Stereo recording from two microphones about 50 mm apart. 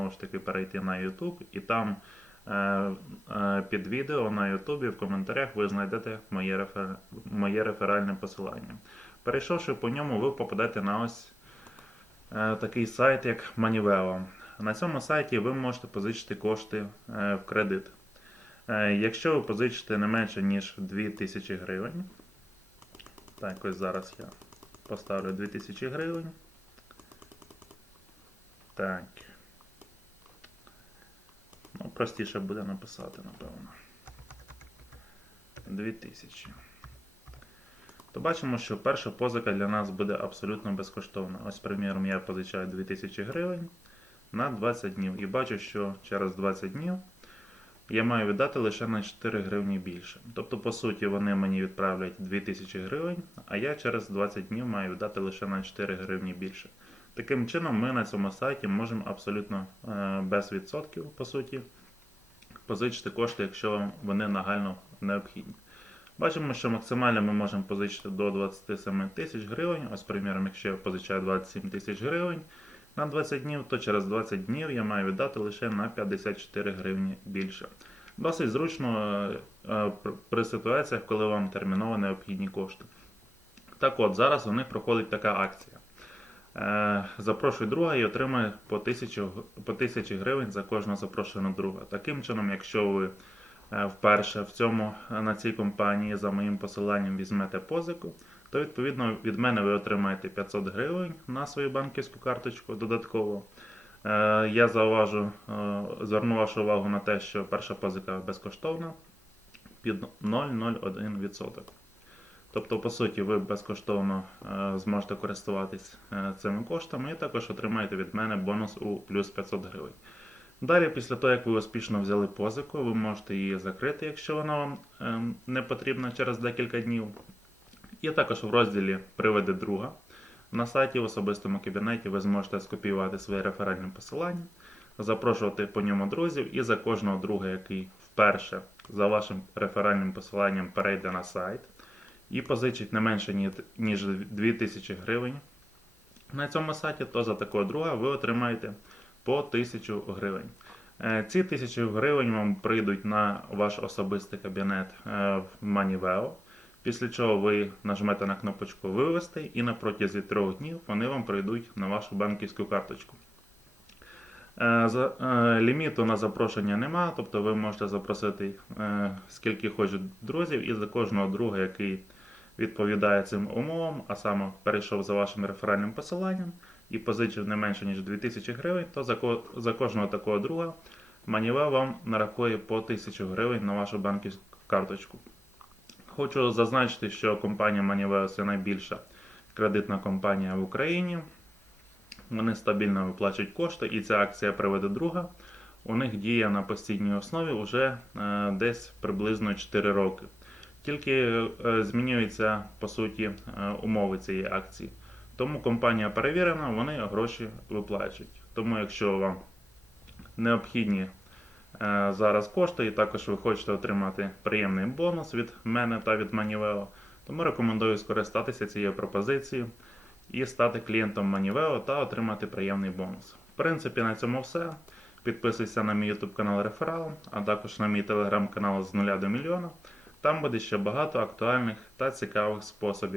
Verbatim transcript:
знову ж таки перейти на YouTube, і там е, е, під відео на YouTube в коментарях ви знайдете моє, рефер... моє реферальне посилання. Перейшовши по ньому, ви попадете на ось е, такий сайт, як Moneyveo. На цьому сайті ви можете позичити кошти е, в кредит. Е, якщо ви позичите не менше, ніж дві тисячі гривень, так, ось зараз я поставлю дві тисячі гривень. Так. Ну, простіше буде написати, напевно. дві тисячі. То бачимо, що перша позика для нас буде абсолютно безкоштовна. Ось, приміром, я позичаю дві тисячі гривень на двадцять днів. І бачу, що через двадцять днів я маю віддати лише на чотири гривні більше. Тобто, по суті, вони мені відправлять дві тисячі гривень, а я через двадцять днів маю віддати лише на чотири гривні більше. Таким чином, ми на цьому сайті можемо абсолютно е, без відсотків, по суті, позичити кошти, якщо вони нагально необхідні. Бачимо, що максимально ми можемо позичити до двадцяти семи тисяч гривень. Ось, приміром, якщо я позичаю двадцять сім тисяч гривень на двадцять днів, то через двадцять днів я маю віддати лише на п'ятдесят чотири гривні більше. Досить зручно е, при ситуаціях, коли вам терміново необхідні кошти. Так от, зараз у них проходить така акція. Е, запрошуй друга і отримай по тисячі гривень за кожного запрошеного друга. Таким чином, якщо ви е, вперше в цьому, на цій компанії за моїм посиланням візьмете позику, то відповідно від мене ви отримаєте п'ятсот гривень на свою банківську карточку додатково. Е, я зауважу, е, зверну вашу увагу на те, що перша позика безкоштовна під нуль цілих нуль один відсоток. Тобто, по суті, ви безкоштовно е, зможете користуватись е, цими коштами і також отримаєте від мене бонус у плюс п'ятсот гривень. Далі, після того, як ви успішно взяли позику, ви можете її закрити, якщо вона вам е, не потрібна через декілька днів. І також в розділі «Приведи друга» на сайті в особистому кабінеті ви зможете скопіювати своє реферальне посилання, запрошувати по ньому друзів, і за кожного друга, який вперше за вашим реферальним посиланням перейде на сайт і позичить не менше, ніж дві тисячі гривень на цьому сайті, то за такого друга ви отримаєте по тисячу гривень. Ці тисячу гривень вам прийдуть на ваш особистий кабінет в Moneyveo, після чого ви нажмете на кнопочку «Вивести» і на протязі трьох днів вони вам прийдуть на вашу банківську карточку. Ліміту на запрошення немає, тобто ви можете запросити скільки хочуть друзів, і за кожного друга, який відповідає цим умовам, а саме перейшов за вашим реферальним посиланням і позичив не менше, ніж дві тисячі гривень, то за, за кожного такого друга Moneyveo вам нарахує по тисячу гривень на вашу банківську карточку. Хочу зазначити, що компанія Moneyveo – це найбільша кредитна компанія в Україні. Вони стабільно виплачують кошти, і ця акція «Приведи друга» у них діє на постійній основі вже е, десь приблизно чотири роки. Тільки е, змінюються, по суті, е, умови цієї акції. Тому компанія перевірена, вони гроші виплачують. Тому якщо вам необхідні е, зараз кошти, і також ви хочете отримати приємний бонус від мене та від Moneyveo, тому рекомендую скористатися цією пропозицією і стати клієнтом Moneyveo та отримати приємний бонус. В принципі, на цьому все. Підписуйся на мій YouTube канал Реферал, а також на мій телеграм канал з нуля до мільйона. Там буде ще багато актуальних та цікавих способів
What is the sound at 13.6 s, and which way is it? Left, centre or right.
Speech, centre.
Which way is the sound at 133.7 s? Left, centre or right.
Centre.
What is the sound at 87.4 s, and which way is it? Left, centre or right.
Speech, centre.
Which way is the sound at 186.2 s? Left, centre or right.
Left.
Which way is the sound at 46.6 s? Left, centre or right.
Centre.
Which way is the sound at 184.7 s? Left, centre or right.
Centre.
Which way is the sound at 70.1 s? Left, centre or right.
Centre.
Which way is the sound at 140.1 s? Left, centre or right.
Centre.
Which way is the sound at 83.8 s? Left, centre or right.
Centre.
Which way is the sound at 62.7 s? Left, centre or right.
Centre.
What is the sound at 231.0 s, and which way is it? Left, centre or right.
Speech, centre.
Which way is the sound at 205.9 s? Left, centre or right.
Centre.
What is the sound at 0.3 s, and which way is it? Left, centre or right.
Speech, centre.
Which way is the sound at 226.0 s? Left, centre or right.
Centre.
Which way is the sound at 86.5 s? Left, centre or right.
Centre.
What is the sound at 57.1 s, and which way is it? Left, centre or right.
Speech, centre.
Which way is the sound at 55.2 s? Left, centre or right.
Centre.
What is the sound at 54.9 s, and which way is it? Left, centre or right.
Speech, centre.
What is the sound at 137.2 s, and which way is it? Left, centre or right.
Speech, centre.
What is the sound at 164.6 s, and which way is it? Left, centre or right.
Speech, centre.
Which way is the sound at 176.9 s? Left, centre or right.
Centre.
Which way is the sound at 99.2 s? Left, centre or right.
Centre.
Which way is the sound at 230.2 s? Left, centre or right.
Centre.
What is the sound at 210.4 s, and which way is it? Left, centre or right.
Speech, centre.